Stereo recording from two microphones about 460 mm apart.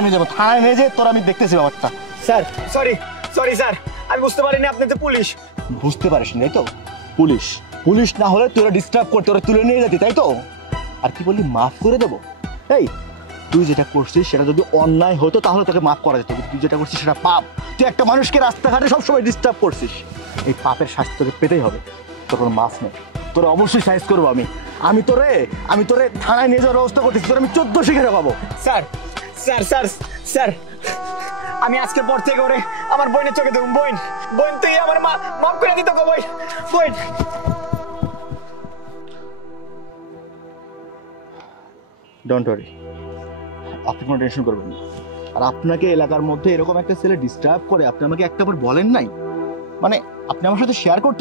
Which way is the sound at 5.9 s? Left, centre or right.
Left.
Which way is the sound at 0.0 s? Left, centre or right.
Left.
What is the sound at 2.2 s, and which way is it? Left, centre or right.
Speech, centre.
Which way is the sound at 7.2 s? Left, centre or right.
Left.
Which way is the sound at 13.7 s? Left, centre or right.
Left.